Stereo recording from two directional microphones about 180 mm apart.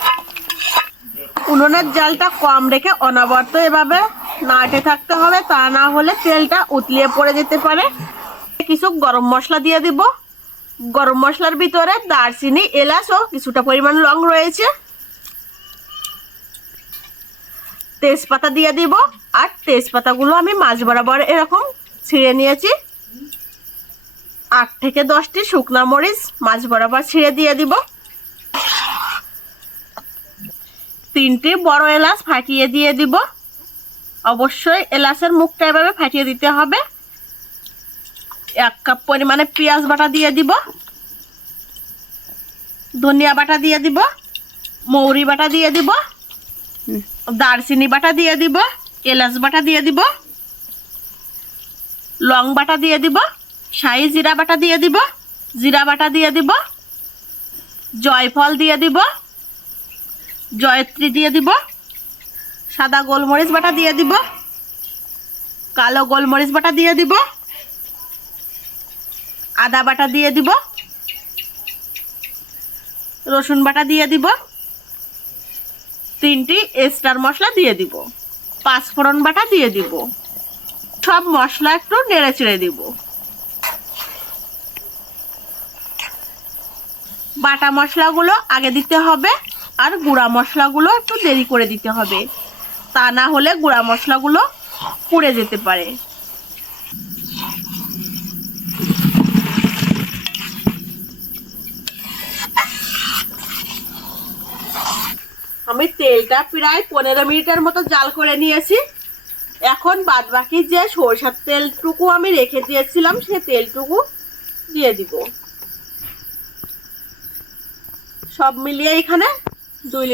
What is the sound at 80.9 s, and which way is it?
Speech, 5° right (ahead or behind).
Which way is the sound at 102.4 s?
Centre (ahead or behind).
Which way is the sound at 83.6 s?
20° right (ahead or behind).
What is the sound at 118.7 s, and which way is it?
Speech, 35° right (ahead or behind).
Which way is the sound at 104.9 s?
5° right (ahead or behind).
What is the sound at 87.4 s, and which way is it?
Speech, 15° right (ahead or behind).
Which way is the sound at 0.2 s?
25° right (ahead or behind).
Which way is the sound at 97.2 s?
5° right (ahead or behind).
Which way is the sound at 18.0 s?
15° right (ahead or behind).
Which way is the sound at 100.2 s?
10° right (ahead or behind).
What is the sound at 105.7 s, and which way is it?
Speech, 30° right (ahead or behind).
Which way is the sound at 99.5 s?
5° right (ahead or behind).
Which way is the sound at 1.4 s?
20° right (ahead or behind).